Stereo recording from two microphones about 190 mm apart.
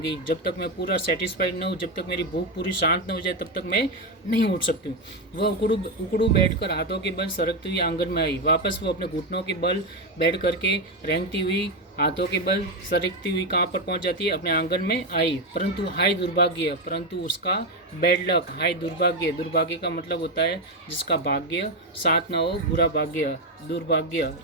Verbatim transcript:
जब तक मैं पूरा सेटिस्फाइड ना हूँ, जब तक मेरी भूख पूरी शांत न हो जाए, तब तक मैं नहीं उठ सकती हूँ। वह उकड़ू उकड़ू बैठकर हाथों के बल सरकती हुई आंगन में आई। वापस वो अपने घुटनों के बल बैठ करके रेंगती हुई, हाथों के बल सरकती हुई कहाँ पर पहुँच जाती है? अपने आंगन में आई। परंतु हाय दुर्भाग्य, परंतु उसका बैड लक, हाय दुर्भाग्य। दुर्भाग्य का मतलब होता है जिसका भाग्य साथ ना हो, बुरा भाग्य, दुर्भाग्य।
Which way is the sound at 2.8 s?
50° left (ahead or behind).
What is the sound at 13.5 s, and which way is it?
Speech, 60° left (ahead or behind).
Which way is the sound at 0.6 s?
55° left (ahead or behind).